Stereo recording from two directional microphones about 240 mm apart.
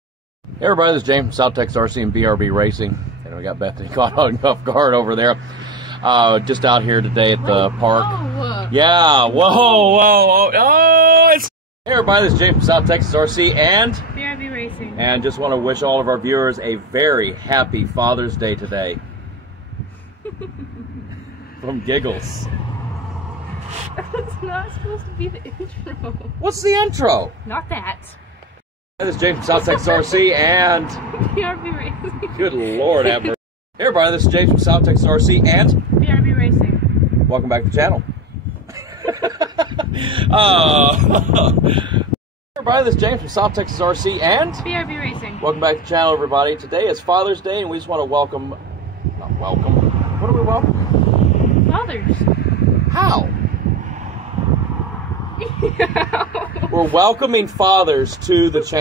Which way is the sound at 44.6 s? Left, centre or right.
Centre.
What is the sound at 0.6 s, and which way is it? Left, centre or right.
Speech, centre.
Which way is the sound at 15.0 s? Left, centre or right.
Centre.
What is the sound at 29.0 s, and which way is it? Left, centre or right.
Speech, centre.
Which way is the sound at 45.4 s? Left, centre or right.
Centre.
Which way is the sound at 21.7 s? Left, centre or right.
Centre.